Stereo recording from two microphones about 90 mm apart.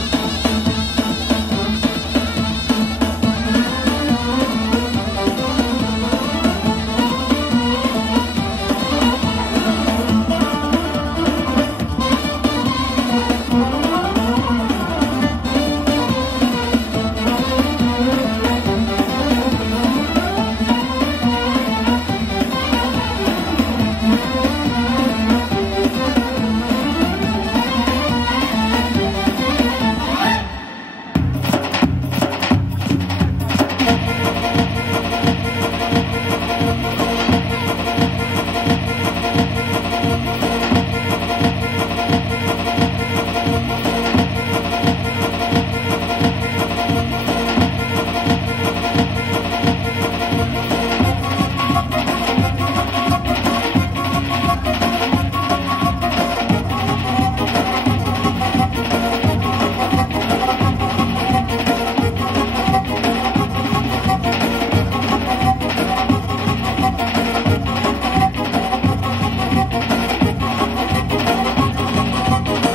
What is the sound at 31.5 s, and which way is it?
Music, 20° left (ahead or behind).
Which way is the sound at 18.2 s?
20° left (ahead or behind).